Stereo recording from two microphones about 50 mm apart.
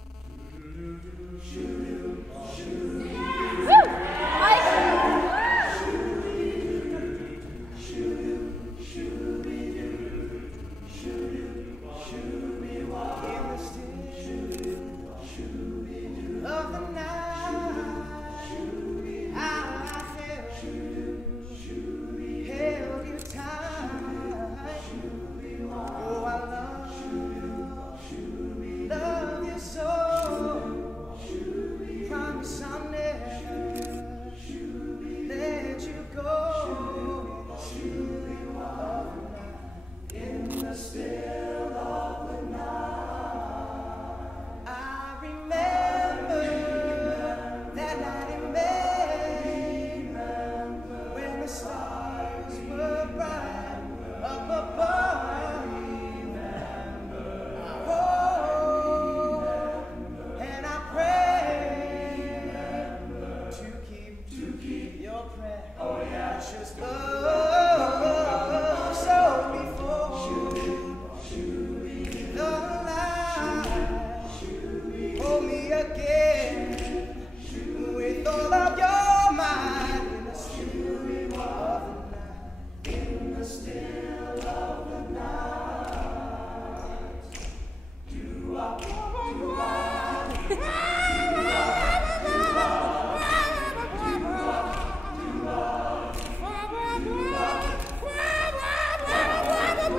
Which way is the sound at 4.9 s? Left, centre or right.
Centre.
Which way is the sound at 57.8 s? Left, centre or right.
Centre.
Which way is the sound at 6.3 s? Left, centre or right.
Centre.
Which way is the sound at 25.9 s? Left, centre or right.
Centre.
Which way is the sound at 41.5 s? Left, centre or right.
Centre.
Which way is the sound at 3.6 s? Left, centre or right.
Right.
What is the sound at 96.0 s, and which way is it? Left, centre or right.
A capella, centre.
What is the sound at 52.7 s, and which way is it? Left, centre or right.
Music, centre.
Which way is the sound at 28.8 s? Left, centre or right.
Centre.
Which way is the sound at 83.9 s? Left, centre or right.
Centre.